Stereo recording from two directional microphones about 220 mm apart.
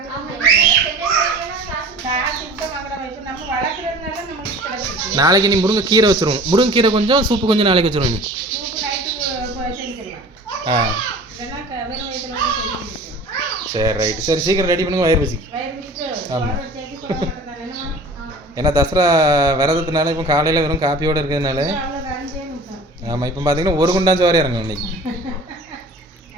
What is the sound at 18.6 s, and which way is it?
Speech, 15° right (ahead or behind).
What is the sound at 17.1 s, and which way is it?
A woman's voice, 20° right (ahead or behind).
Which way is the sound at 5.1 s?
15° right (ahead or behind).